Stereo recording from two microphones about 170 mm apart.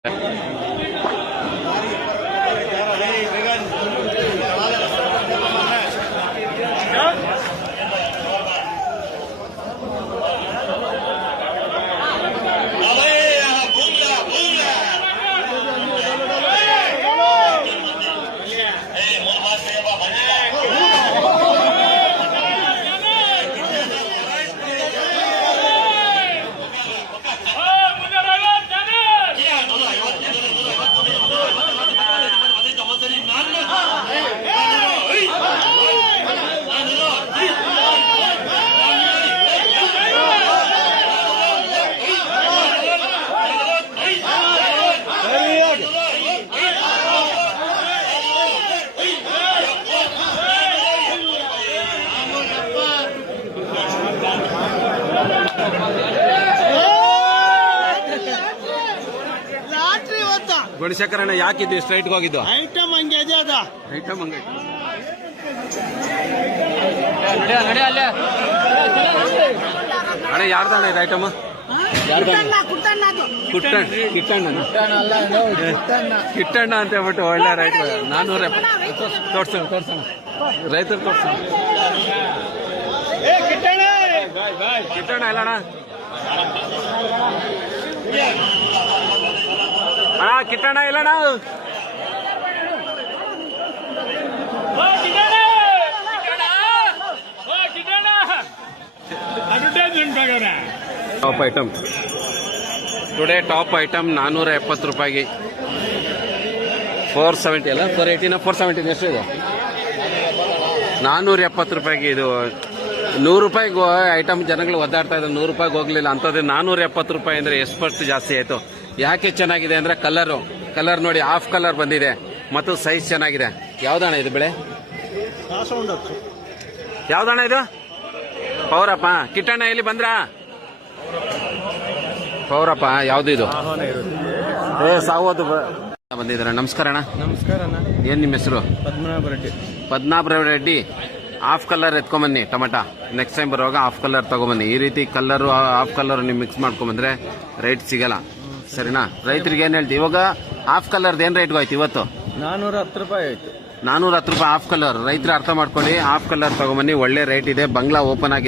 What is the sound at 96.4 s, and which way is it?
Chatter, 60° left (ahead or behind).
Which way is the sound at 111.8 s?
10° left (ahead or behind).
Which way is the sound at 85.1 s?
10° left (ahead or behind).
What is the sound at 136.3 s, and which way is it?
A man's voice, 15° left (ahead or behind).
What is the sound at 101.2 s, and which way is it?
Speech, 15° left (ahead or behind).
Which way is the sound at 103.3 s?
Centre (ahead or behind).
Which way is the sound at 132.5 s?
25° left (ahead or behind).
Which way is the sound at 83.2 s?
40° right (ahead or behind).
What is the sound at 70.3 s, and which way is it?
Speech, 5° left (ahead or behind).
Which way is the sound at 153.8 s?
15° left (ahead or behind).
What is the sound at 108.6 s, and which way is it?
Speech, 30° left (ahead or behind).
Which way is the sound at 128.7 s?
15° left (ahead or behind).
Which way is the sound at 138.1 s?
25° left (ahead or behind).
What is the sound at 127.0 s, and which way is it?
Speech, 15° left (ahead or behind).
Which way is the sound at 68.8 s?
25° right (ahead or behind).